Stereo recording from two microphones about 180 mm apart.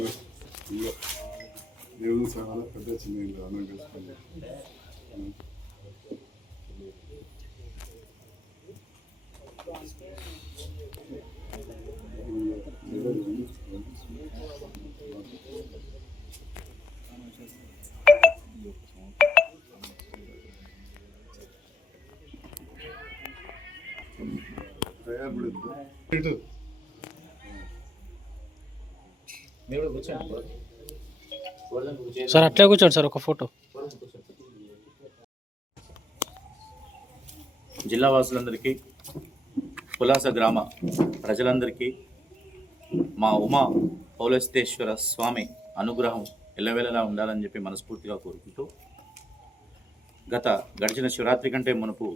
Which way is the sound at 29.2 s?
50° right (ahead or behind).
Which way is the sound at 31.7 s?
20° right (ahead or behind).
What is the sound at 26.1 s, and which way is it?
Speech, 55° right (ahead or behind).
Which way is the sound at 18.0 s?
5° left (ahead or behind).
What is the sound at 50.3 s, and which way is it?
Speech, 10° right (ahead or behind).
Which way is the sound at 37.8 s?
5° right (ahead or behind).